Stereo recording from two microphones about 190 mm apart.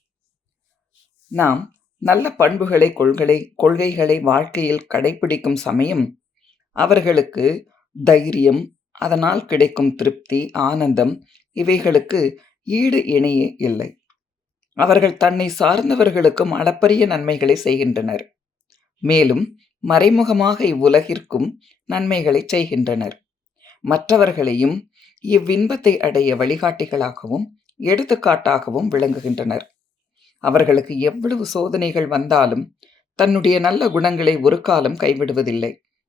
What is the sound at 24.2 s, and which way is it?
Speech, 20° right (ahead or behind).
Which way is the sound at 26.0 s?
20° right (ahead or behind).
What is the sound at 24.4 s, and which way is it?
Speech, 5° left (ahead or behind).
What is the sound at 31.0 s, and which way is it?
Speech, 20° right (ahead or behind).